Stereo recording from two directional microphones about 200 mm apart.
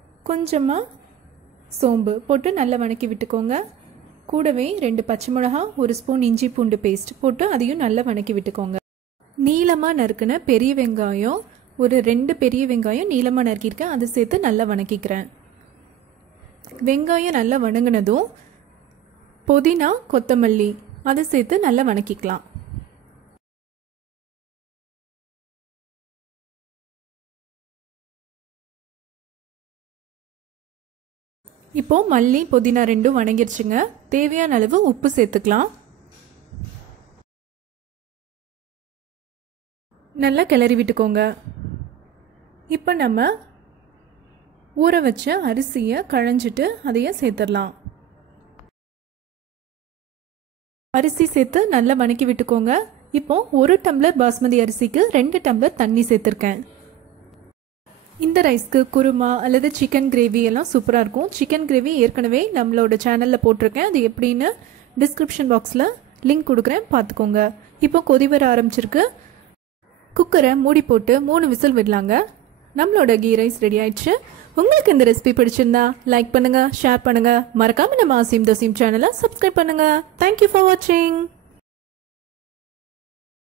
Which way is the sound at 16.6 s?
35° right (ahead or behind).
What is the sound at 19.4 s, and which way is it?
A woman's voice, 40° right (ahead or behind).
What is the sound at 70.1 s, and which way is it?
A woman's voice, 45° right (ahead or behind).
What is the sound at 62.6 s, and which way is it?
A woman's voice, 40° right (ahead or behind).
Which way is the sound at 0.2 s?
30° right (ahead or behind).